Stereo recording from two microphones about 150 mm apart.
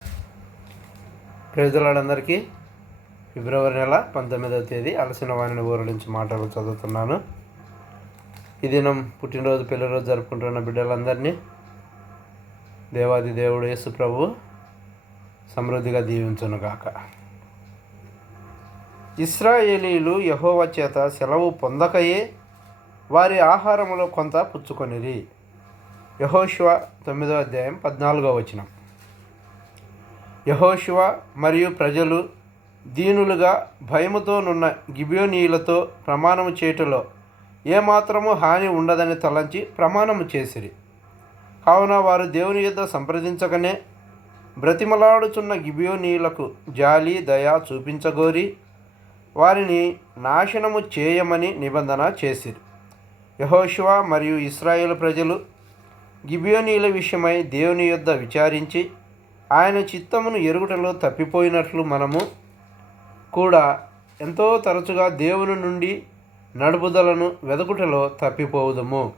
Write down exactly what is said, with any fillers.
ప్రజలందరికీ ఫిబ్రవరి నెల పంతొమ్మిదవ తేదీ అలసిన వాణిని ఊరలించి మాటలు చదువుతున్నాను. ఈ దినం పుట్టినరోజు పెళ్లి రోజు జరుపుకుంటున్న బిడ్డలందరినీ దేవాది దేవుడు యేసు ప్రభు సమృద్ధిగా దీవించునుగాక. ఇశ్రాయేలీలు యెహోవా చేత సెలవు పొందకయే వారి ఆహారములో కొంత పుచ్చుకొనిరి. యెహోషువ తొమ్మిదో అధ్యాయం పద్నాలుగో వచనం. యెహోషువ మరియు ప్రజలు దీనులుగా భయముతోనున్న గిబియోనీయులతో ప్రమాణము చేయుటలో ఏమాత్రము హాని ఉండదని తలంచి ప్రమాణము చేసిరి. కావున వారు దేవుని యొద్ద సంప్రదించకనే బ్రతిమలాడుచున్న గిబియోనీయులకు జాలి దయ చూపించగోరి వారిని నాశనము చేయమని నిబంధన చేసిరి. యెహోషువ మరియు ఇశ్రాయేలు ప్రజలు గిబియోనీయుల విషయమై దేవుని యొద్ద విచారించి ఆయన చిత్తమును ఎరుగుటలో తప్పిపోయినట్లు మనము కూడా ఎంతో తరచుగా దేవుని నుండి నడుపుదలను వెదకుటలో తప్పిపోవుదము.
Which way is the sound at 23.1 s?
10° left (ahead or behind).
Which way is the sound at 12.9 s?
10° left (ahead or behind).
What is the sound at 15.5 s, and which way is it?
Speech, 10° left (ahead or behind).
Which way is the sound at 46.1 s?
10° left (ahead or behind).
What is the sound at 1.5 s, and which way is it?
Speech, 15° left (ahead or behind).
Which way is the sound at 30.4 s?
10° left (ahead or behind).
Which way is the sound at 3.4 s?
10° left (ahead or behind).